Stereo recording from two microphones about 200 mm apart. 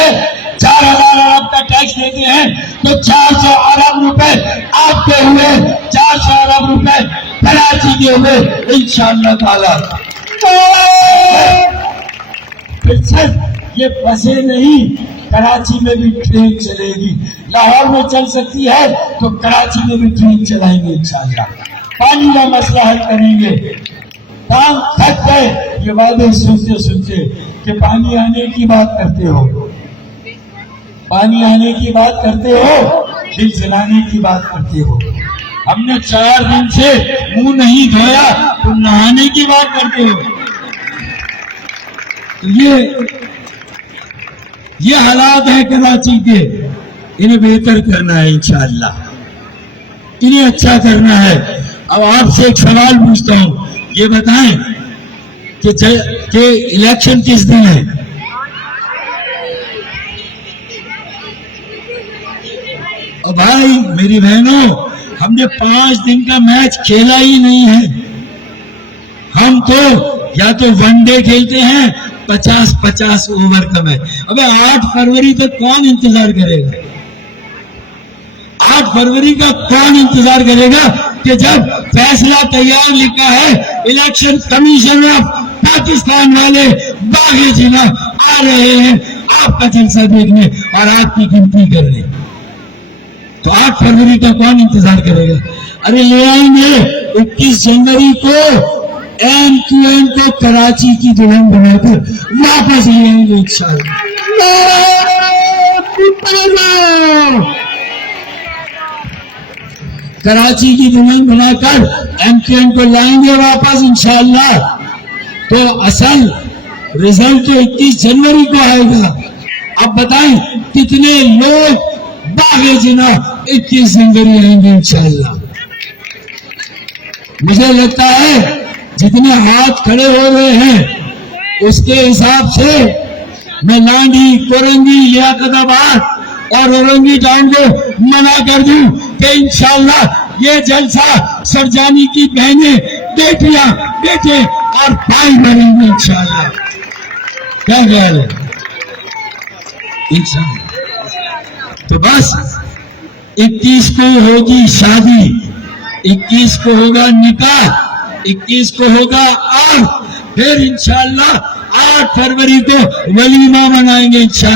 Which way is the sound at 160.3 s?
75° left (ahead or behind).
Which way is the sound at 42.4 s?
30° left (ahead or behind).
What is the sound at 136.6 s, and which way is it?
A man's voice, 65° left (ahead or behind).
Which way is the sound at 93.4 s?
70° left (ahead or behind).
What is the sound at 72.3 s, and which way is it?
Music, 90° left.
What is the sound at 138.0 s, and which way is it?
A man's voice, 70° left (ahead or behind).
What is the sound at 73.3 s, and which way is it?
A man's voice, 70° left (ahead or behind).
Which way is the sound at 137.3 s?
60° left (ahead or behind).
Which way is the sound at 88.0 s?
80° left.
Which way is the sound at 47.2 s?
70° left (ahead or behind).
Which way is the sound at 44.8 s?
70° left (ahead or behind).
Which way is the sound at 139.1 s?
80° left.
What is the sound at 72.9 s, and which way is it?
A man's voice, 85° left.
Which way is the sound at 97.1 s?
45° left (ahead or behind).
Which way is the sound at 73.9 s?
85° left.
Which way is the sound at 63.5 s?
90° left.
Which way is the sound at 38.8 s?
80° left.